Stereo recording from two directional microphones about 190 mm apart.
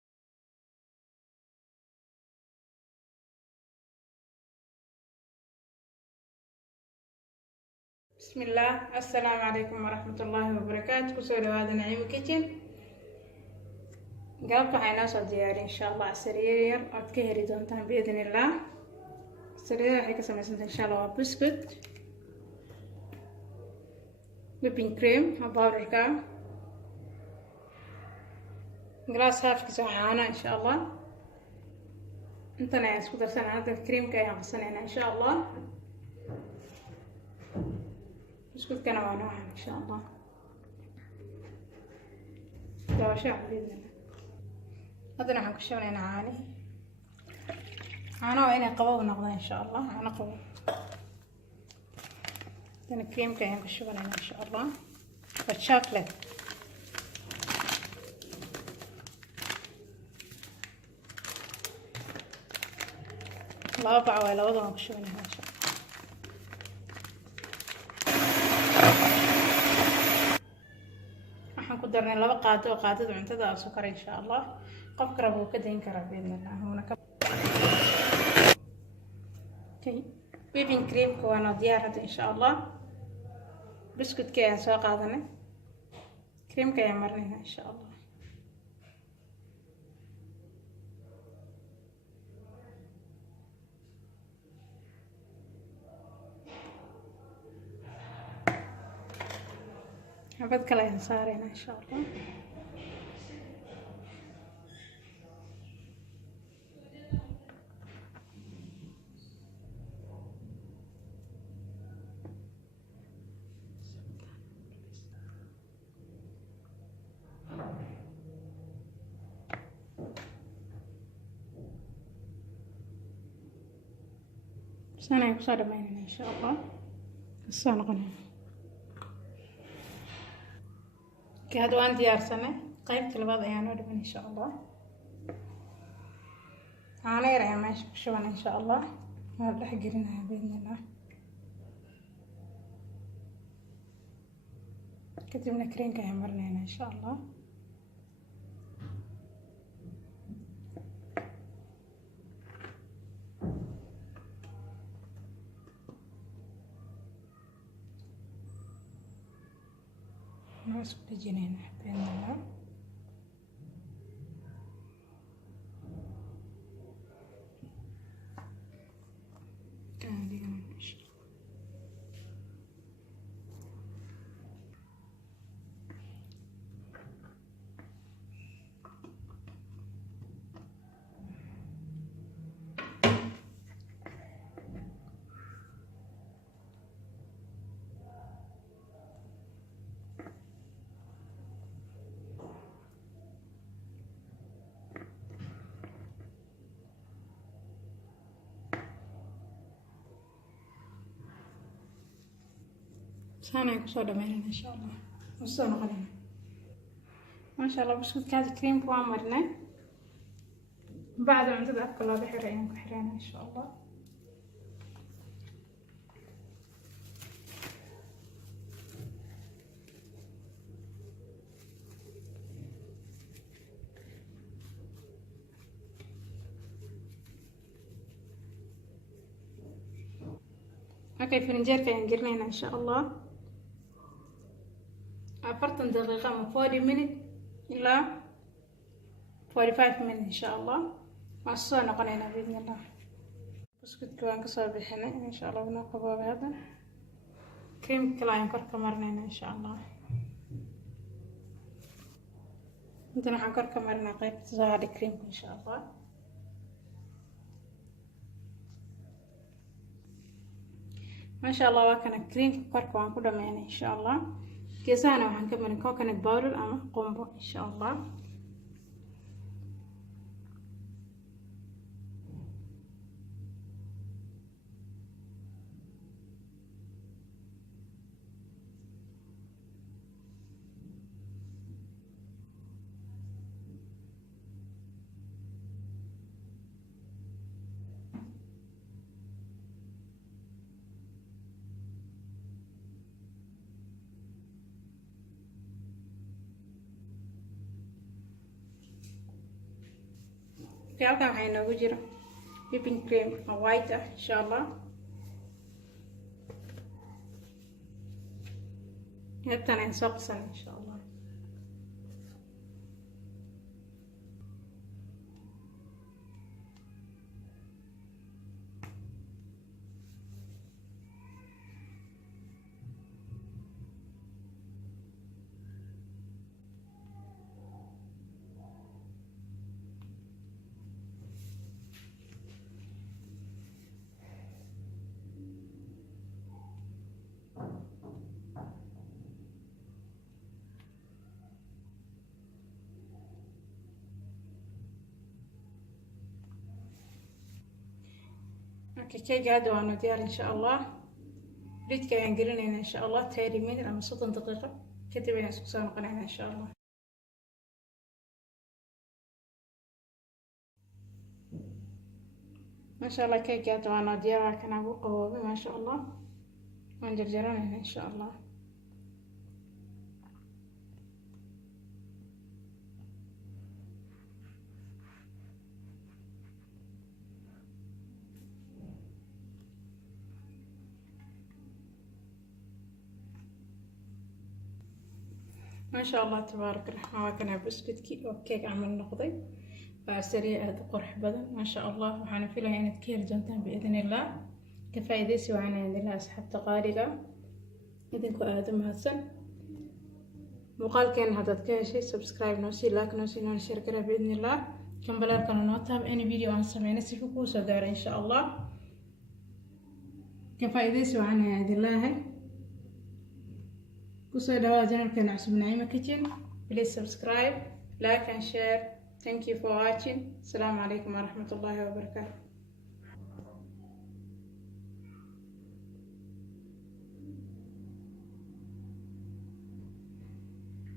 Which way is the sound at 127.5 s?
40° right (ahead or behind).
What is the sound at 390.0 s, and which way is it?
A woman's voice, 45° right (ahead or behind).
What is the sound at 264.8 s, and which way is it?
A woman's voice, 45° right (ahead or behind).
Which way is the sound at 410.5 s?
40° right (ahead or behind).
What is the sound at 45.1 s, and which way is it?
A woman's voice, 50° right (ahead or behind).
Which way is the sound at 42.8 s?
55° right (ahead or behind).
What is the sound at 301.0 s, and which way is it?
A woman's voice, 55° right (ahead or behind).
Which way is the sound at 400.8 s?
25° right (ahead or behind).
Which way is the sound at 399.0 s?
35° right (ahead or behind).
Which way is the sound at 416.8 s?
50° right (ahead or behind).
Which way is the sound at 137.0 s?
55° right (ahead or behind).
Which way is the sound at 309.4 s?
50° right (ahead or behind).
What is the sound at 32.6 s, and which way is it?
A woman's voice, 60° right (ahead or behind).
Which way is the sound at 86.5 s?
60° right (ahead or behind).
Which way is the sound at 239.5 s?
45° right (ahead or behind).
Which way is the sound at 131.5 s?
45° right (ahead or behind).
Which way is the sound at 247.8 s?
40° right (ahead or behind).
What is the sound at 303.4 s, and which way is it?
A woman's voice, 55° right (ahead or behind).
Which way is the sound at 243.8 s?
50° right (ahead or behind).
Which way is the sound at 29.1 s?
40° right (ahead or behind).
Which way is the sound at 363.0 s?
50° right (ahead or behind).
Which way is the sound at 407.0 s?
45° right (ahead or behind).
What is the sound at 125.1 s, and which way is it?
A woman's voice, 40° right (ahead or behind).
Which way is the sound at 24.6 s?
50° right (ahead or behind).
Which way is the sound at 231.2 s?
50° right (ahead or behind).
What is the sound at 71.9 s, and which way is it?
Speech, 50° right (ahead or behind).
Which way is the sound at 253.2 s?
45° right (ahead or behind).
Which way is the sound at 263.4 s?
45° right (ahead or behind).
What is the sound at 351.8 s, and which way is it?
A woman's voice, 50° right (ahead or behind).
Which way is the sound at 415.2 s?
30° right (ahead or behind).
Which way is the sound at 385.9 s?
55° right (ahead or behind).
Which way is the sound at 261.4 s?
55° right (ahead or behind).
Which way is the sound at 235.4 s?
50° right (ahead or behind).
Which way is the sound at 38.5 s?
55° right (ahead or behind).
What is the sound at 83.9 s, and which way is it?
Speech, 50° right (ahead or behind).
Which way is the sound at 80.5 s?
60° right (ahead or behind).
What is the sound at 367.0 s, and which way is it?
A woman's voice, 50° right (ahead or behind).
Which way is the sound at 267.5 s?
15° right (ahead or behind).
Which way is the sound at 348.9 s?
45° right (ahead or behind).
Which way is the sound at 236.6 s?
55° right (ahead or behind).